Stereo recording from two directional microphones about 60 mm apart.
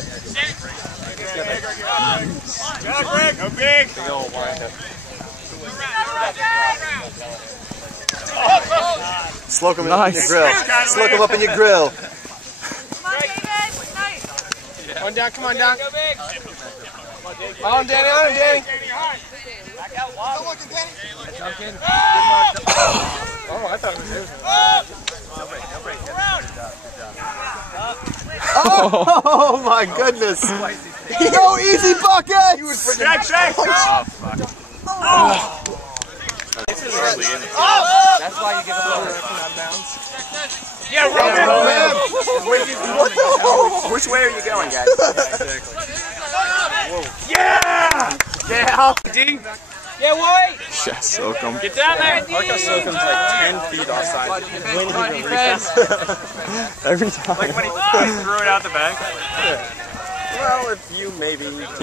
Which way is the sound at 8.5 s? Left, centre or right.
Centre.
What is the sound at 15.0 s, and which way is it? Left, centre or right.
Speech, left.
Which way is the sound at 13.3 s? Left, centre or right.
Centre.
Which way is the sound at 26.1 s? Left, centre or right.
Left.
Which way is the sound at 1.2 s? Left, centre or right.
Left.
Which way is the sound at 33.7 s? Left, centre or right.
Left.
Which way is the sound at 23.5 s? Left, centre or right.
Left.